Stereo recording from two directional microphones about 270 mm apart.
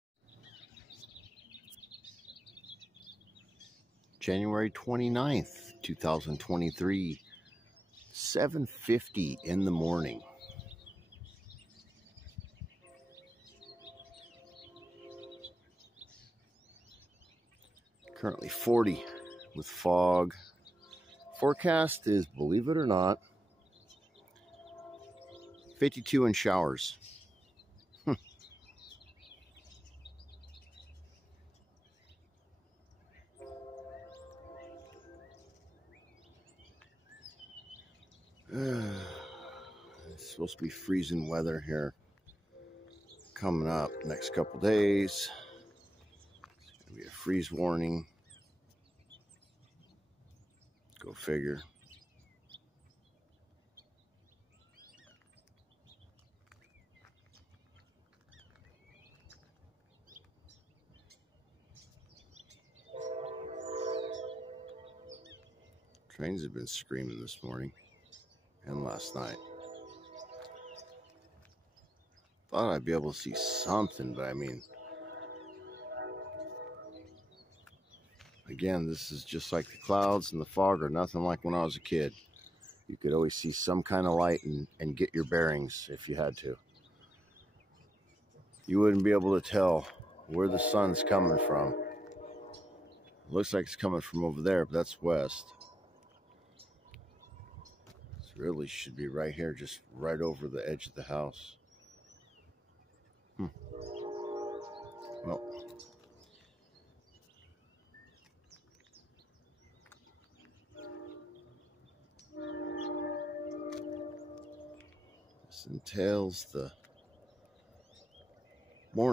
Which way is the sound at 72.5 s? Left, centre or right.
Centre.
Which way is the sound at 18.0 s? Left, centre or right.
Centre.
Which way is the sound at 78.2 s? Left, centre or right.
Centre.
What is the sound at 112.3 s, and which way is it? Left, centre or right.
Train, left.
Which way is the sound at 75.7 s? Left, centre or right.
Right.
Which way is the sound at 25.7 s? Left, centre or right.
Centre.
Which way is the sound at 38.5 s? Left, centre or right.
Centre.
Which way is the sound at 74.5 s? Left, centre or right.
Right.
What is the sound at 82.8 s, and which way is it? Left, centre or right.
Speech, centre.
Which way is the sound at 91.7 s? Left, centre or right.
Left.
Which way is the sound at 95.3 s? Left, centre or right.
Centre.